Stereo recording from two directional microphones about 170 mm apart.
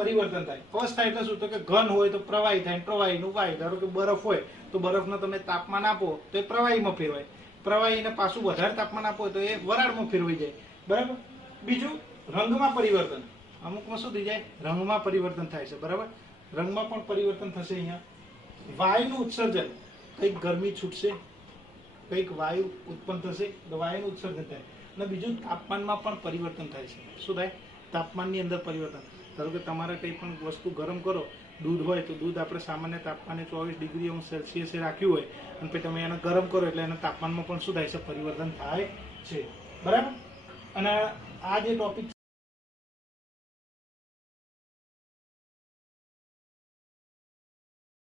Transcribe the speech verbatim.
પરિવર્તન થાય। ફર્સ્ટ થાય એટલે શું તો કે ઘન હોય તો પ્રવાહી થાય, પ્રવાહીનું વાય। ધારો કે બરફ હોય તો બરફને તમે તાપમાન આપો તો એ પ્રવાહીમાં ફેરવાય, પ્રવાહીને પાછું વધારે તાપમાન આપો તો એ વરાળમાં ફેરવાઈ જાય, બરાબર। બીજું રંગમાં પરિવર્તન, અમુકમાં શું થઈ જાય રંગમાં પરિવર્તન થાય છે, બરાબર। રંગમાં પણ પરિવર્તન થશે। અહીંયા વાયુનું ઉત્સર્જન, કંઈક ગરમી છૂટશે, કંઈક વાયુ ઉત્પન્ન થશે તો વાયુનું ઉત્સર્જન થાય। અને બીજું તાપમાનમાં પણ પરિવર્તન થાય છે। શું થાય? તાપમાનની અંદર પરિવર્તન। ધારો કે તમારે કંઈ પણ વસ્તુ ગરમ કરો, દૂધ હોય તો દૂધ આપણે સામાન્ય તાપમાને ચોવીસ ડિગ્રી અંશ સેલ્સિયસે રાખ્યું હોય અને પછી તમે એને ગરમ કરો એટલે એના તાપમાનમાં પણ શું થાય છે? પરિવર્તન થાય છે, બરાબર। અને આ જે ટોપિક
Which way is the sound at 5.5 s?
15° right (ahead or behind).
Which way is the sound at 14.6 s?
15° right (ahead or behind).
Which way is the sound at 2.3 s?
20° right (ahead or behind).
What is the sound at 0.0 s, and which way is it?
A man's voice, 10° right (ahead or behind).